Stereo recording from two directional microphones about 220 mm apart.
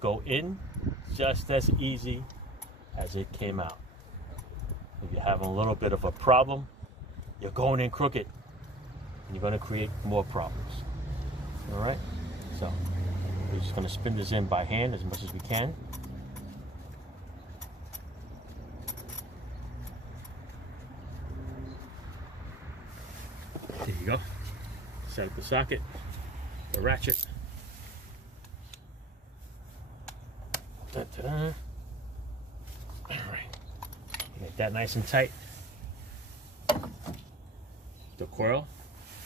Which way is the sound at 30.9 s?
30° right (ahead or behind).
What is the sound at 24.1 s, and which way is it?
Speech, 50° right (ahead or behind).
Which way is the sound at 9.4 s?
25° right (ahead or behind).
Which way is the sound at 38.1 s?
50° right (ahead or behind).